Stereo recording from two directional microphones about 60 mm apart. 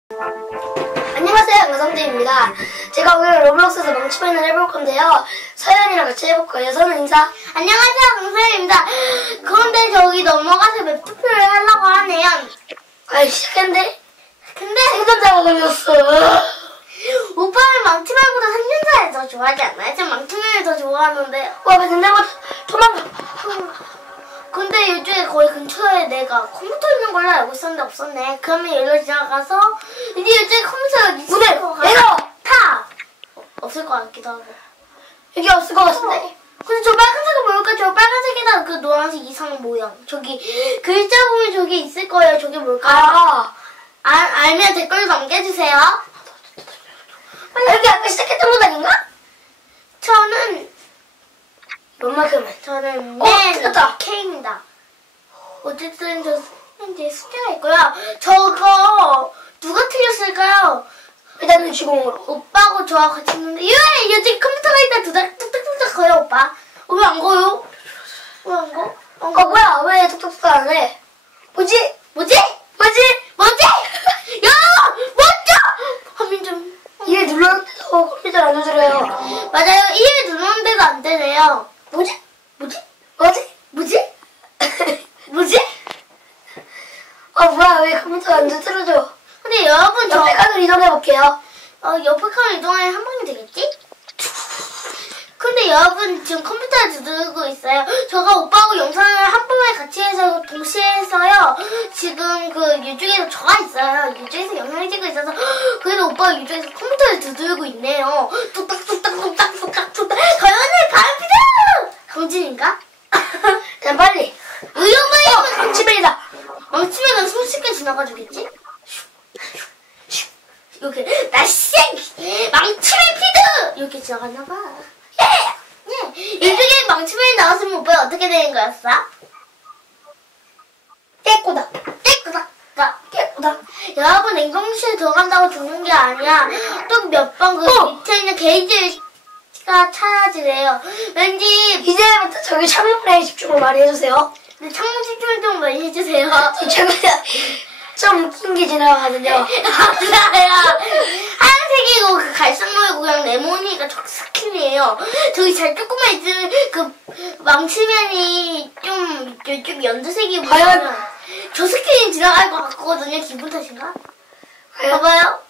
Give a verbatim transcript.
안녕하세요, 강성재입니다. 제가 오늘 로블록스에서 망치파이널 해볼 건데요. 서연이랑 같이 해볼 거예요. 서연 인사. 안녕하세요, 강서연입니다. 그런데 저기 넘어가서 맵 투표를 하려고 하네요. 아이, 시작했는데? 근데 생존자가 걸렸어. 오빠는 망치말보다 생존자를 더 좋아하지 않나요? 전 망치말을 더 좋아하는데. 와, 근데보다 도망가. 근데 요즘에 거의 근처에 내가 컴퓨터 있는 걸로 알고 있었는데 없었네. 그러면 여기로 지나가서 이제 요즘에 컴퓨터가 있을 것 같아. 내가 타! 어, 없을 것 같기도 하고. 여기 없을 것 같은데? 어. 근데 저 빨간색은 뭘까? 저 빨간색에다 그 노란색 이상한 모양. 저기 글자 보면 저기 있을 거예요. 저게 뭘까요? 아, 아 알면 댓글 남겨주세요. 아, 여기 아까 시작했던 곳 아닌가? 저는 이만큼은 저는 어, 맨 K입니다. 어쨌든 저 현재 숙제가 있고요. 저거 누가 틀렸을까요? 일단은 주공으로 오빠하고 저하고 같이 있는데 예! 여기 컴퓨터가 있다. 두닥 뚝딱뚝딱 거요 오빠. 어, 왜 안 거요? 왜 안 거? 안 거? 어, 뭐야? 왜 뚝딱뚝딱 안 해? 뭐지? 뭐지? 뭐지? 뭐지? 야! 뭐죠? 화면 좀 이에 눌렀는데도 컴퓨터를 안 누르래요. 맞아요. 이에 눌렀는데도 안 되네요. 뭐지? 뭐지? 뭐지? 뭐지? 뭐지? 아 뭐야, 왜 컴퓨터가 안 들어줘? 근데 여러분 저 옆에 칸으로 이동해볼게요. 어 옆에 칸으로 이동하면 한 방이 되겠지? 근데 여러분 지금 컴퓨터에 두들고 있어요. 저가 오빠하고 영상을 한 번에 같이 해서 동시에 해서요. 지금 그 유중에서 저가 있어요. 유중에서 영상을 찍고 있어서 그래도 오빠가 유중에서 컴퓨터에 두들고 있네요. 뚝딱뚝딱뚝딱뚝딱뚝딱 서연이 반피다! 강진인가? 자 빨리. 의욕을 어, 망치맨이다. 망치맨은 손쉽게 지나가주겠지? 이렇게 나씨 망치맨 피드! 이렇게 지나갔나봐. 예! 예! 이쪽에 망치맨이 나왔으면 오빠가 어떻게 되는 거였어? 깨꼬다. 깨꼬다. 깨꼬다. 여러분 냉동실에 들어간다고 죽는 게 아니야. 또 몇 번 그 어. 밑에 있는 게이지가 찾아지래요. 왠지 이제부터 저기 창문에 집중을 많이 해주세요. 네, 창문 집중을 좀 많이 해주세요. 최근에 좀 웃긴 게 지나가거든요. 맞아요. 하얀색이고 그 갈색머리 고양 레몬이가 저 스킨이에요. 저기 잘 조금만 있으면 그 망치면이 좀, 좀 연두색이 과연 저 스킨이 지나갈 것 같거든요. 기분 탓인가? 봐봐요.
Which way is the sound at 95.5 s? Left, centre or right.
Centre.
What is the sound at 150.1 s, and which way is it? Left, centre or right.
Speech, centre.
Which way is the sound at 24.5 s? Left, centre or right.
Right.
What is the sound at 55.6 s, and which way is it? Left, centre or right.
A child's voice, centre.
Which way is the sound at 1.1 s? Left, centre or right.
Centre.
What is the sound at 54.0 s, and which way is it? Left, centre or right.
A child's voice, centre.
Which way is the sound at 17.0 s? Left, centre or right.
Centre.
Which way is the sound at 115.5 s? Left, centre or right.
Centre.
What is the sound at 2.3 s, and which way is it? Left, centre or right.
A woman's voice, centre.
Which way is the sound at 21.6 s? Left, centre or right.
Centre.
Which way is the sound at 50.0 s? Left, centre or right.
Centre.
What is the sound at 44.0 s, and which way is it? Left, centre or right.
A child's voice, right.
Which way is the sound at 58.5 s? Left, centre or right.
Right.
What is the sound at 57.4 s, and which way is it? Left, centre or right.
Speech, centre.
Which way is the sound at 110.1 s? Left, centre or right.
Right.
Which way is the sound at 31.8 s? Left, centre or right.
Centre.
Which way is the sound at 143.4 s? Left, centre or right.
Centre.